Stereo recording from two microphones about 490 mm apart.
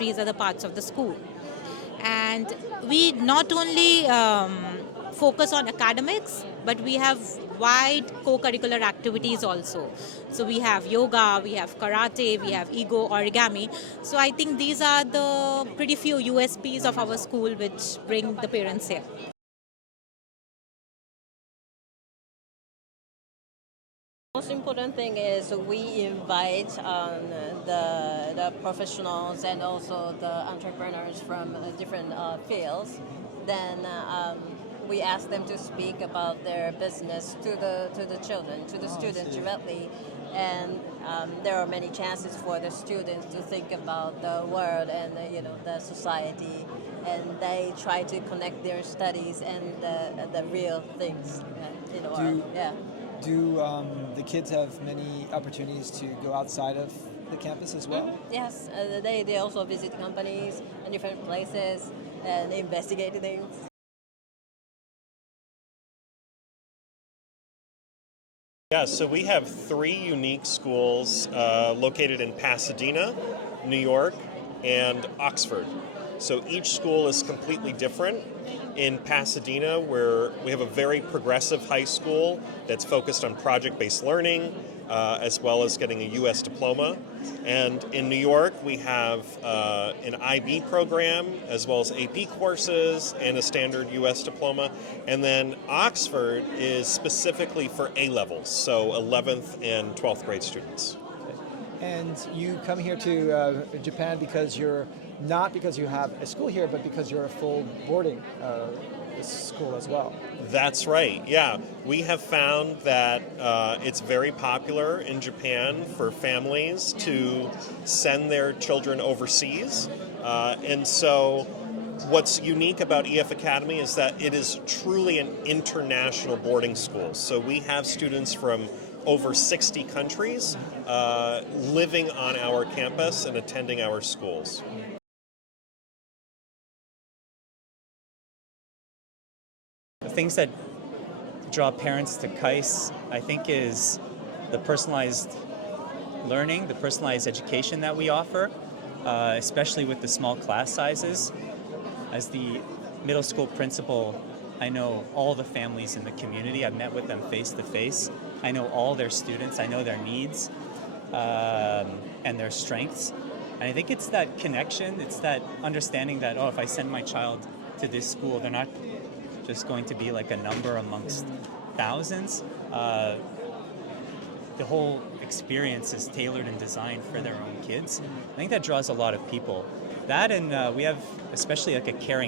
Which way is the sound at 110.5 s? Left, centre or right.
Left.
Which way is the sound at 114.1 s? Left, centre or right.
Left.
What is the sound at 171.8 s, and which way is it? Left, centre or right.
Speech, right.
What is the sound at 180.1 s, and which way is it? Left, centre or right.
Speech, right.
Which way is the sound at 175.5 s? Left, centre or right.
Right.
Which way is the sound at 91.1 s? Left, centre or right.
Left.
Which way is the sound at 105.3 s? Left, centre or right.
Right.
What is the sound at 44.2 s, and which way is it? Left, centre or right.
A woman's voice, right.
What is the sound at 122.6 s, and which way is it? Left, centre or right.
Speech, left.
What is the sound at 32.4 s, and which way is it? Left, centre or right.
A woman's voice, right.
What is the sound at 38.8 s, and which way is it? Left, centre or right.
A woman's voice, right.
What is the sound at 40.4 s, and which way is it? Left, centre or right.
A woman's voice, right.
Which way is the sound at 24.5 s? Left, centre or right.
Right.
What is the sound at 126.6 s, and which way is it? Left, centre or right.
Speech, left.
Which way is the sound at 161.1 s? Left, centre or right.
Right.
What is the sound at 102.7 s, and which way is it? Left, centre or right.
A man's voice, right.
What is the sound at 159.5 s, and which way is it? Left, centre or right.
Speech, right.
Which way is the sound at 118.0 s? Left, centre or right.
Left.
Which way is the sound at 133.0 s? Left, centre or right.
Left.